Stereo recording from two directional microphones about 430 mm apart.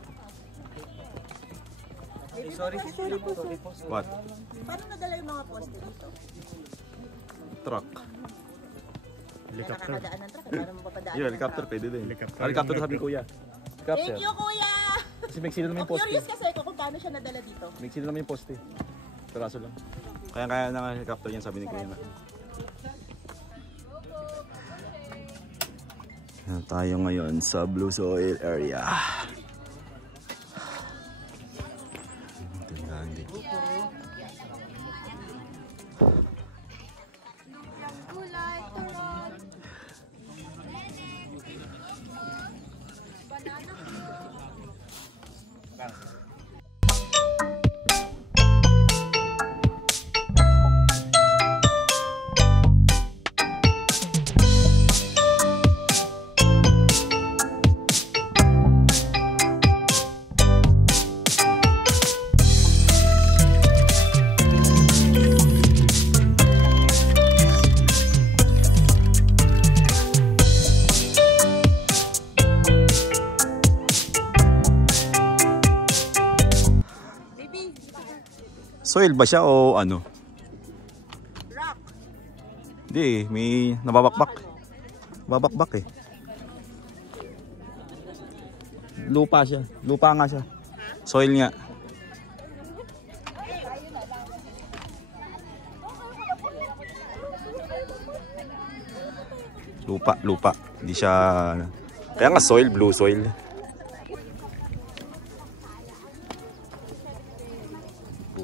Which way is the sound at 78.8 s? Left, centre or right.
Centre.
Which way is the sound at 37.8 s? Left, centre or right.
Centre.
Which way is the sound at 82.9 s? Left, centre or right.
Centre.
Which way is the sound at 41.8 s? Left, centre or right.
Right.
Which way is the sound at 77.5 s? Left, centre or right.
Centre.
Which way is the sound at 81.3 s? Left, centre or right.
Centre.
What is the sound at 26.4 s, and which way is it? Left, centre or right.
Speech, centre.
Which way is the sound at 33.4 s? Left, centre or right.
Right.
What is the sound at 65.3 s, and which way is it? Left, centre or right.
Music, centre.